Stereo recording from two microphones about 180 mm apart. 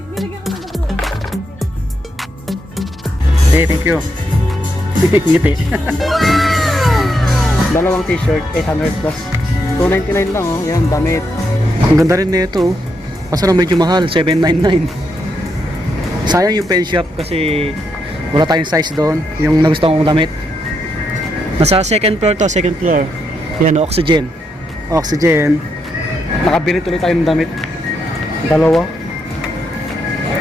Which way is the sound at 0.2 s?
Centre (ahead or behind).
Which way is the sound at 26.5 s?
Centre (ahead or behind).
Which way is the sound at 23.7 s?
35° right (ahead or behind).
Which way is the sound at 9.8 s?
10° left (ahead or behind).